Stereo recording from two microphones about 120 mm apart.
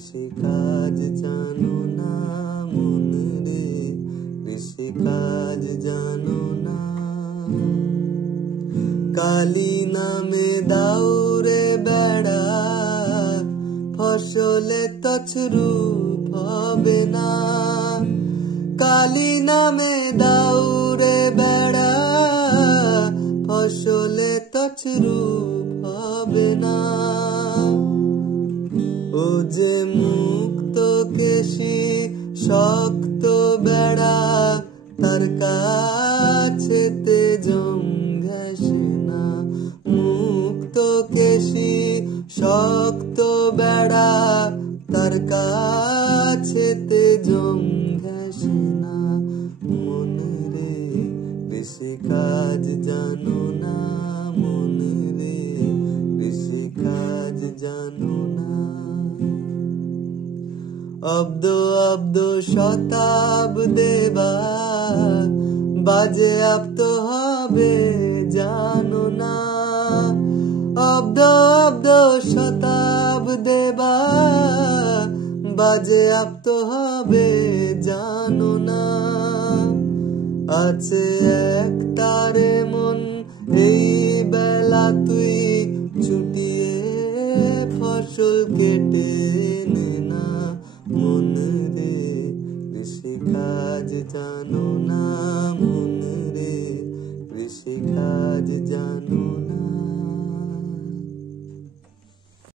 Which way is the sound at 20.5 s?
40° left (ahead or behind).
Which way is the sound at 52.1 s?
35° left (ahead or behind).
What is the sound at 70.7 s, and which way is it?
Music, 35° left (ahead or behind).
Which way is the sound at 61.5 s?
35° left (ahead or behind).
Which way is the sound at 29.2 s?
30° left (ahead or behind).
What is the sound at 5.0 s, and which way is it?
Music, 35° left (ahead or behind).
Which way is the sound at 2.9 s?
35° left (ahead or behind).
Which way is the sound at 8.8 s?
30° left (ahead or behind).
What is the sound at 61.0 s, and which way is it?
Music, 35° left (ahead or behind).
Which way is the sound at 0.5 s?
35° left (ahead or behind).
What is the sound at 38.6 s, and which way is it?
Music, 35° left (ahead or behind).